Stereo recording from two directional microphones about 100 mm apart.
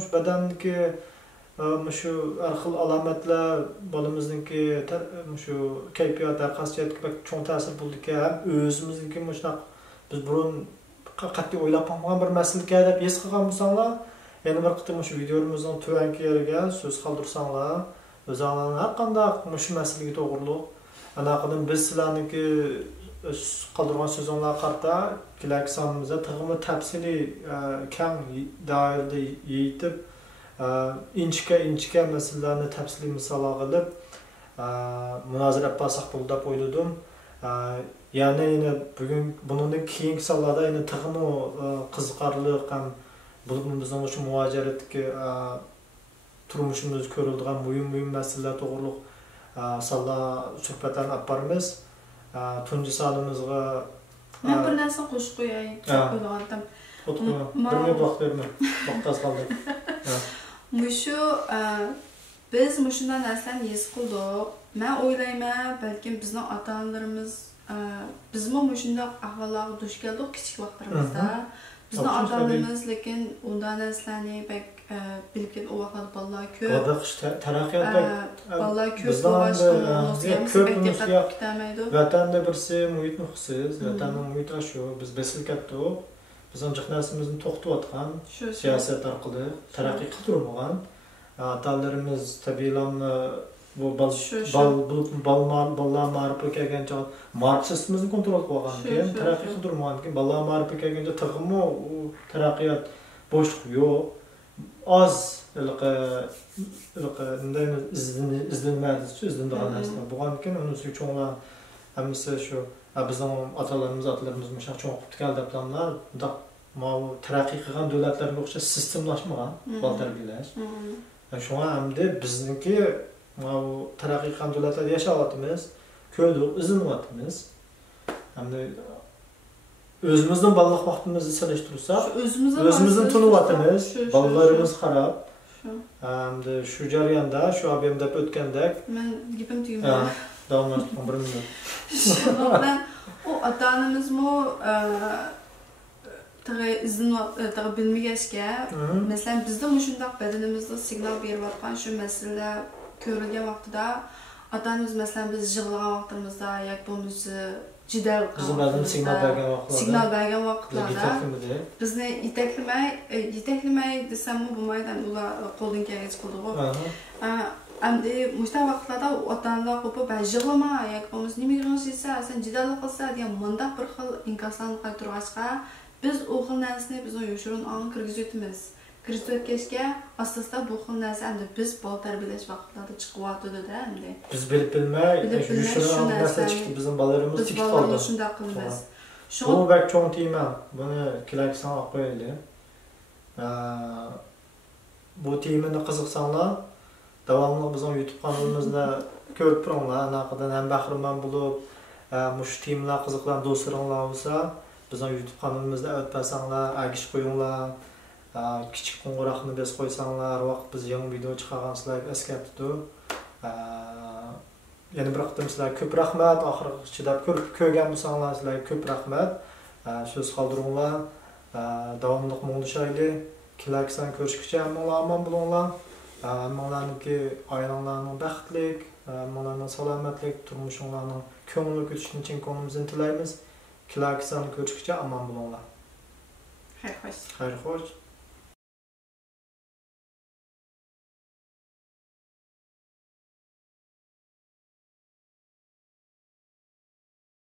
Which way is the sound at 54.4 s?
10° left (ahead or behind).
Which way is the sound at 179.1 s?
5° left (ahead or behind).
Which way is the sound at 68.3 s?
5° left (ahead or behind).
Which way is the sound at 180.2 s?
5° left (ahead or behind).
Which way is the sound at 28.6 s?
5° right (ahead or behind).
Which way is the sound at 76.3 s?
5° left (ahead or behind).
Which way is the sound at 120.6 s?
15° left (ahead or behind).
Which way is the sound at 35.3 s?
5° right (ahead or behind).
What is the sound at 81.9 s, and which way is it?
A woman's voice, centre (ahead or behind).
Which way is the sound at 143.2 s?
5° left (ahead or behind).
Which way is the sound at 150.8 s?
5° left (ahead or behind).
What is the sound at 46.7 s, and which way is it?
Speech, 5° right (ahead or behind).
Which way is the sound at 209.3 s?
Centre (ahead or behind).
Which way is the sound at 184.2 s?
Centre (ahead or behind).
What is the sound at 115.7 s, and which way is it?
Speech, centre (ahead or behind).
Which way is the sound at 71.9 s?
5° left (ahead or behind).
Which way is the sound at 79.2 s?
5° left (ahead or behind).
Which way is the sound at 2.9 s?
Centre (ahead or behind).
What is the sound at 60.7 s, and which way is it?
Speech, 15° left (ahead or behind).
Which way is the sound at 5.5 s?
Centre (ahead or behind).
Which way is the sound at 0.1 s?
5° right (ahead or behind).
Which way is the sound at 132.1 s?
10° left (ahead or behind).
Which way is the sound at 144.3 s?
10° left (ahead or behind).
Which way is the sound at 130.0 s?
5° right (ahead or behind).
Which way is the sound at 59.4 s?
15° left (ahead or behind).